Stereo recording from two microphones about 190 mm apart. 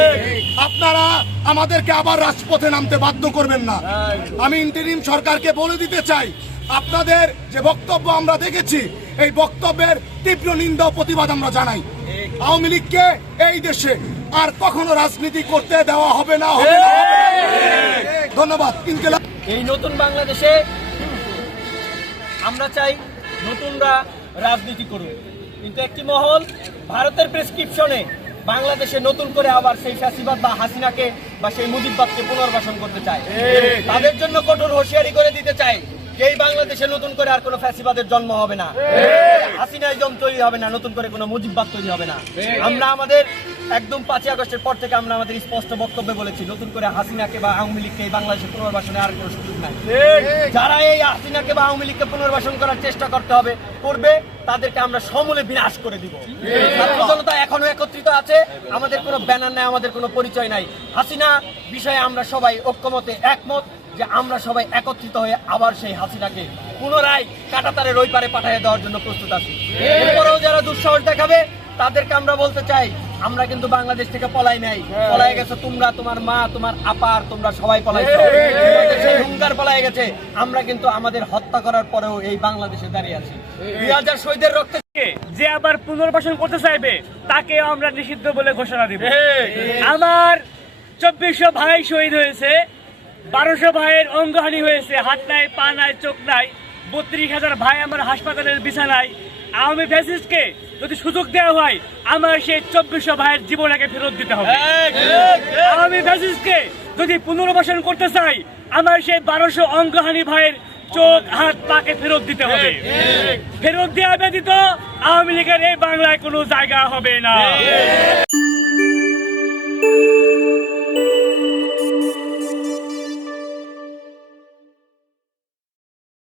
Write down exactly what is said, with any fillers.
আপনারা আমাদেরকে আবার রাজপথে নামতে বাধ্য করবেন না। আমি ইন্টারিম সরকারকে বলে দিতে চাই, আপনাদের যে বক্তব্য আমরা দেখেছি, এই বক্তব্যের তীব্র নিন্দা ও প্রতিবাদ আমরা জানাই। আওয়ামী লীগকে এই দেশে আর কখনো রাজনীতি করতে দেওয়া হবে না। ধন্যবাদ। এই নতুন বাংলাদেশে আমরা চাই নতুনরা রাজনীতি করুক, কিন্তু একটি মহল ভারতের প্রেসক্রিপশনে বাংলাদেশে নতুন করে আবার সেই ফ্যাসিবাদ বা হাসিনাকে বা সেই মুজিববাদকে পুনর্বাসন করতে চায়। তাদের জন্য কঠোর হুঁশিয়ারি করে দিতে চাই যে এই বাংলাদেশে নতুন করে আর কোনো ফ্যাসিবাদের জন্ম হবে না, হাসিনার জম তৈরি হবে না, নতুন করে কোনো মুজিববাদ তৈরি হবে না। আমরা আমাদের একদম পাঁচই আগস্টের পর থেকে আমরা আমাদের স্পষ্ট বক্তব্যে বলেছি, নতুন করে হাসিনাকে বা আওয়ামী লীগকে এই বাংলাদেশে পুনর্বাসনে আর কোনো সুযোগ নাই। যারা এই হাসিনাকে বা আওয়ামী লীগকে পুনর্বাসন করার চেষ্টা করতে হবে করবে, তাদেরকে আমরা সমূলে বিনাশ করে দিব। ছাত্র জনতা এখনো একত্রিত আছে, আমাদের কোনো ব্যানার নাই, আমাদের কোনো পরিচয় নাই। হাসিনা বিষয়ে আমরা সবাই ঐক্যমতে একমত যে আমরা সবাই একত্রিত হয়ে আবার সেই হাসিনাকে পুনরায় কাঁটাতারের ওই পারে পাঠিয়ে দেওয়ার জন্য প্রস্তুত আছি। এরপরেও যারা দুঃসাহস দেখাবে তাদেরকে আমরা বলতে চাই, আমরা কিন্তু বাংলাদেশ থেকে পলাই নাই, পলাই গেছে তোমরা, তোমার মা, তোমার আপার, তোমরা সবাই পলাইছো, হুঙ্কার পলাই গেছে। আমরা কিন্তু আমাদের হত্যা করার পরেও এই বাংলাদেশে দাঁড়িয়ে আছি। দুই হাজার শহীদের রক্তে যে আবার পুনর্বাসন করতে চাইবে তাকে আমরা নিষিদ্ধ বলে ঘোষণা দিব। আমার চব্বিশশো ভাই শহীদ হয়েছে, বারোশো ভাইয়ের অঙ্গহানি হয়েছে, হাত নাই, পা নাই, চোখ নাই, বত্রিশ হাজার ভাই আমার হাসপাতালের বিছানায়। আওয়ামী ফ্যাসিস্টকে যদি সুযোগ দেওয়া হয়, আমার সেই চব্বিশশো ভাইয়ের জীবনকে ফেরত দিতে হবে। আওয়ামী ফ্যাসিস্টকে যদি পুনর্বাসন করতে চাই, আমার সেই বারোশো অঙ্গহানি ভাইয়ের চোখ, হাত, পাকে ফেরত দিতে হবে। ফেরত দেওয়া ব্যতীত আওয়ামী লীগের এই বাংলায় কোনো জায়গা হবে না।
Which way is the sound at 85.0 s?
10° left (ahead or behind).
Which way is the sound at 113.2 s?
Centre (ahead or behind).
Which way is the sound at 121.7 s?
Centre (ahead or behind).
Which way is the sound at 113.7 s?
10° left (ahead or behind).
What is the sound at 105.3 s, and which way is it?
A man's voice, centre (ahead or behind).